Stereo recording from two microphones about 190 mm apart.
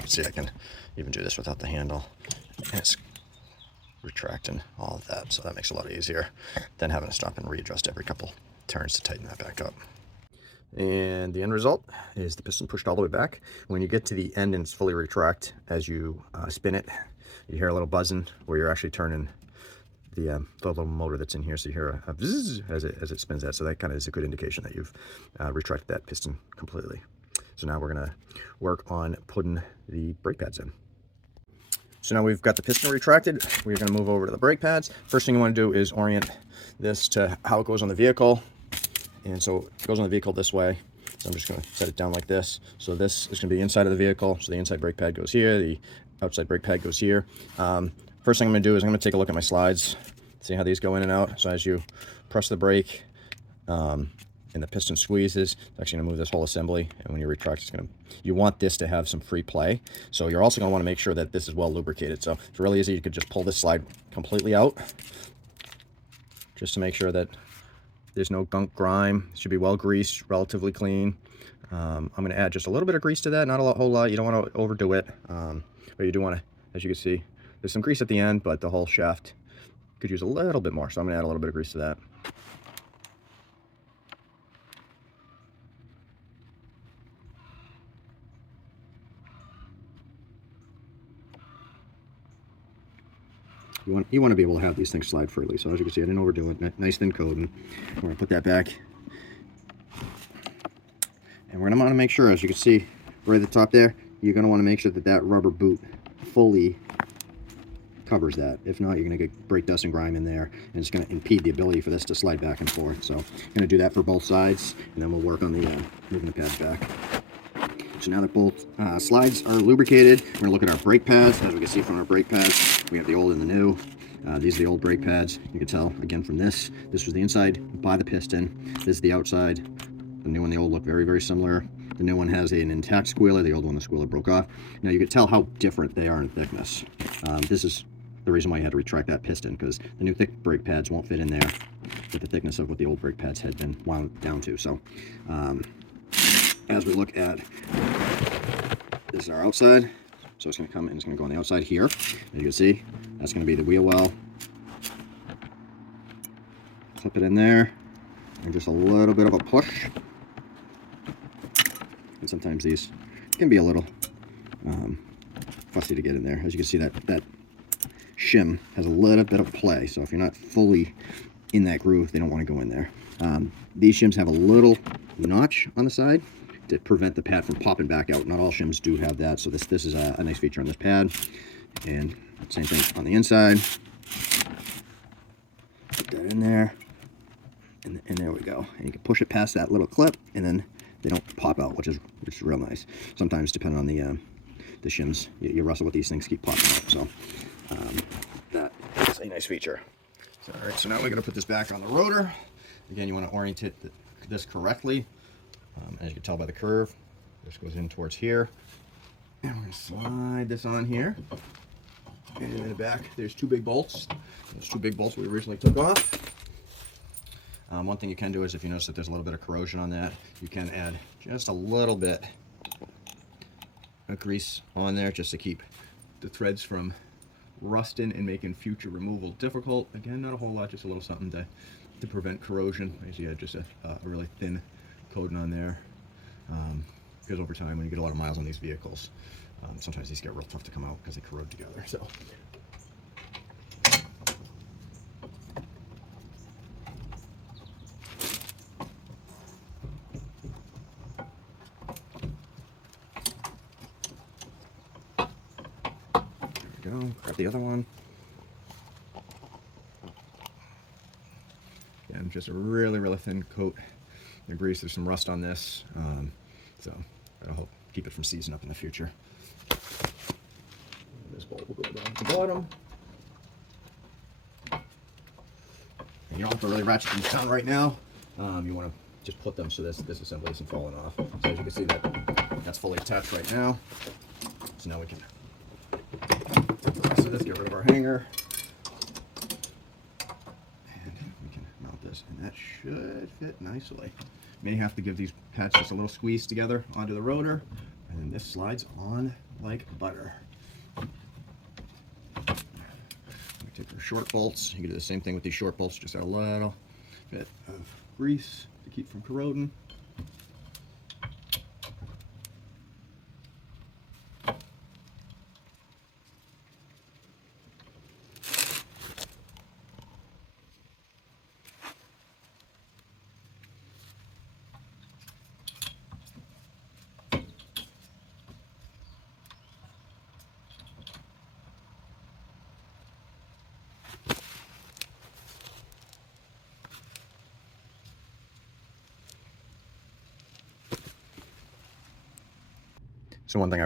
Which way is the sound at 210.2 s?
50° right (ahead or behind).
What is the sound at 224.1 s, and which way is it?
Speech, 55° right (ahead or behind).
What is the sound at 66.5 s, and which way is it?
Speech, 25° right (ahead or behind).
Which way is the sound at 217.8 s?
55° right (ahead or behind).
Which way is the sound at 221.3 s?
55° right (ahead or behind).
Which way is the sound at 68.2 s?
20° right (ahead or behind).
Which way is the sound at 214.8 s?
65° right (ahead or behind).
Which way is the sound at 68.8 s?
20° right (ahead or behind).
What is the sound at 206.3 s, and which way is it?
Speech, 60° right (ahead or behind).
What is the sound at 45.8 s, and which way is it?
Speech, 25° right (ahead or behind).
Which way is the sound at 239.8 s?
65° right (ahead or behind).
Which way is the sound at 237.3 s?
55° right (ahead or behind).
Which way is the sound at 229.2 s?
60° right (ahead or behind).